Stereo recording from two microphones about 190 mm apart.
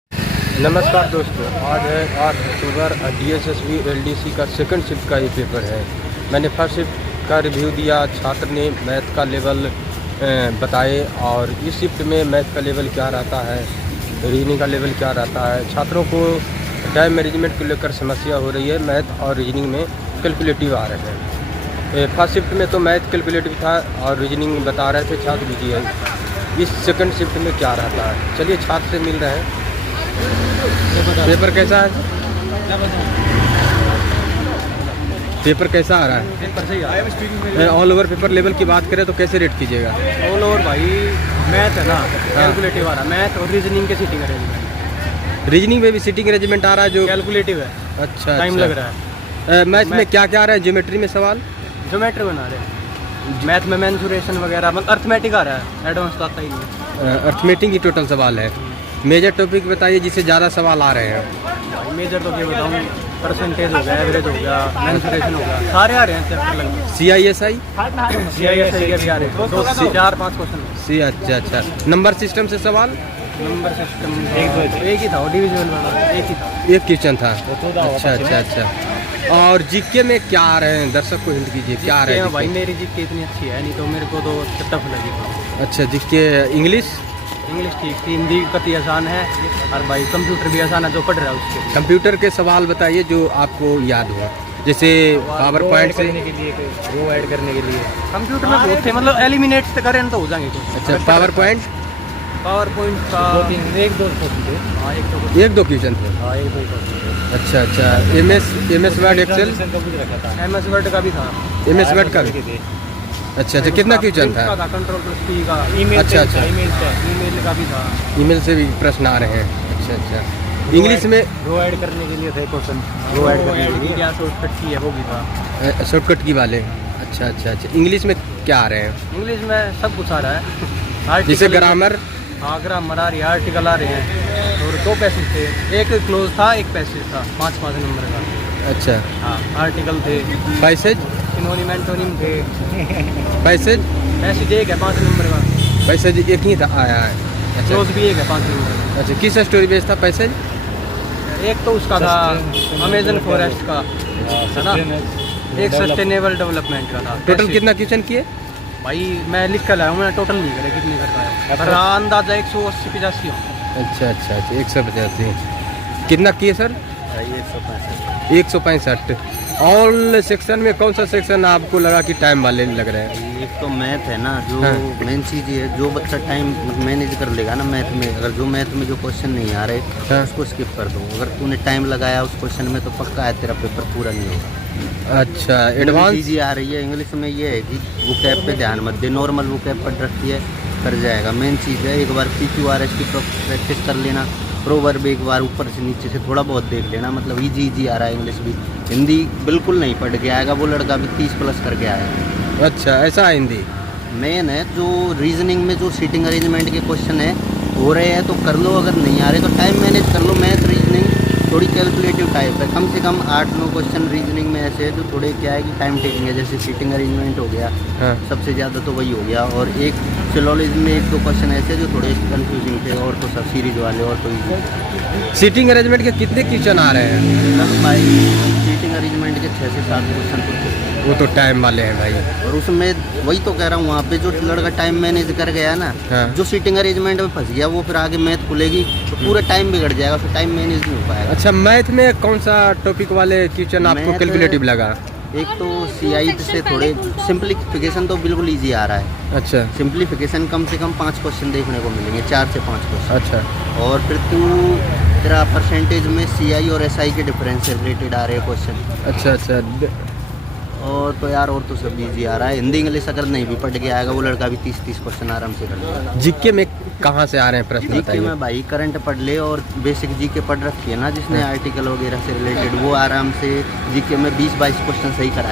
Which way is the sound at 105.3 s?
60° right (ahead or behind).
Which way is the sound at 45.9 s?
60° right (ahead or behind).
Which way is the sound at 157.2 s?
60° right (ahead or behind).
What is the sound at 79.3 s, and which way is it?
Speech, 60° right (ahead or behind).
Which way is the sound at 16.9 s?
Centre (ahead or behind).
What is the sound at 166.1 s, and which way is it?
Speech, 60° right (ahead or behind).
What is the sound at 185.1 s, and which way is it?
Speech, 60° right (ahead or behind).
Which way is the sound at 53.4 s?
5° left (ahead or behind).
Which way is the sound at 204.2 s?
5° left (ahead or behind).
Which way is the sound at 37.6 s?
65° right (ahead or behind).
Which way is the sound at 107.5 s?
60° right (ahead or behind).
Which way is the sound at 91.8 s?
60° right (ahead or behind).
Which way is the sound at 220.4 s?
10° left (ahead or behind).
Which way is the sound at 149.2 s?
60° right (ahead or behind).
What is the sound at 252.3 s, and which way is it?
Speech, 5° left (ahead or behind).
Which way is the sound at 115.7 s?
55° right (ahead or behind).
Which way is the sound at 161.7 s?
5° left (ahead or behind).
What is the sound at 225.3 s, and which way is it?
Speech, 65° right (ahead or behind).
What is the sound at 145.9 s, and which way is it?
Speech, 55° right (ahead or behind).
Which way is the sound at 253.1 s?
70° right (ahead or behind).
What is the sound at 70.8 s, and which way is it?
Speech, 60° right (ahead or behind).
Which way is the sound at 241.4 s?
60° right (ahead or behind).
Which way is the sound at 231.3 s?
65° right (ahead or behind).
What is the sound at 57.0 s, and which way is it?
Speech, 55° right (ahead or behind).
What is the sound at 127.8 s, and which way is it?
Speech, 60° right (ahead or behind).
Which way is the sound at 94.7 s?
60° right (ahead or behind).